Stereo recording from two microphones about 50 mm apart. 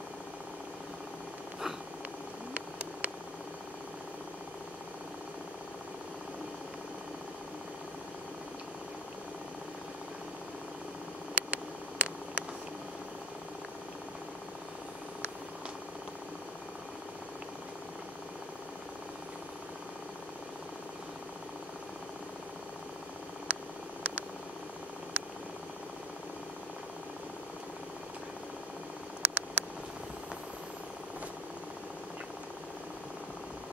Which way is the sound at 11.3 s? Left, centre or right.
Right.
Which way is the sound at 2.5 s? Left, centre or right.
Right.